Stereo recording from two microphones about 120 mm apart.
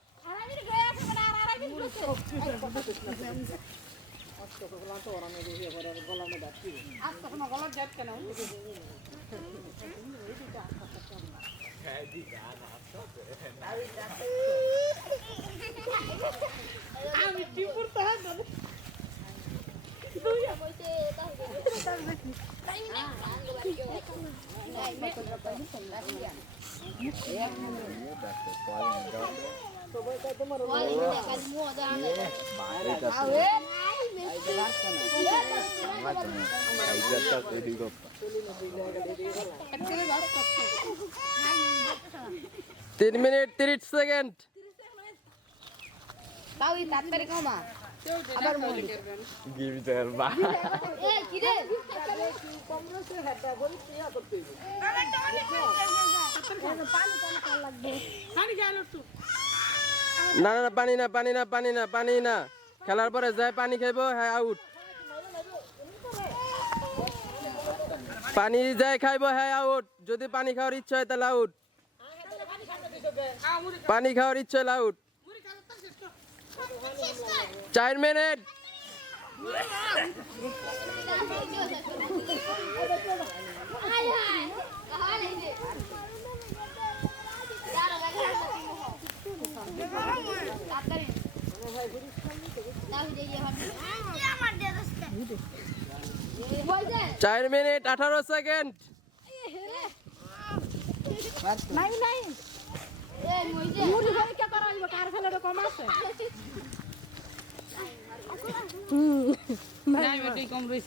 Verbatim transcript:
তিন মিনিট তিরিশ সেকেন্ড। তাও এই তাড়াতাড়ি কমা আবার মনে করবেন গিভ দেয়ার বা এই কি রে কমরসে হেডটা বলি ইয়া করতে হবে পানি কম লাগবে পানি গায় লটু না না পানি না পানি না পানি না পানি না খেলার পরে যায় পানি খাইবো হ্যাঁ আউট পানি যায় খাইবো হ্যাঁ আউট যদি পানি খাওয়ার ইচ্ছা হয় তাহলে আউট পানি খাওয়ার ইচ্ছা হলে আউট চার মিনিট চার মিনিট আঠারো সেকেন্ড। নাই নাই কম রয়েছে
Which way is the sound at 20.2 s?
30° right (ahead or behind).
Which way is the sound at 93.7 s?
Centre (ahead or behind).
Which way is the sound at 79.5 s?
15° left (ahead or behind).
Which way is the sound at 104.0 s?
45° left (ahead or behind).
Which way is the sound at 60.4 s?
10° left (ahead or behind).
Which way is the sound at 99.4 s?
45° left (ahead or behind).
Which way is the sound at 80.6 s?
35° right (ahead or behind).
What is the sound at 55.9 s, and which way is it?
Speech, 40° left (ahead or behind).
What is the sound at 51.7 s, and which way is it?
Speech, 40° left (ahead or behind).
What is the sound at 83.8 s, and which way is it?
A child's voice, 35° right (ahead or behind).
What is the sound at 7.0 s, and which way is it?
Speech, 35° right (ahead or behind).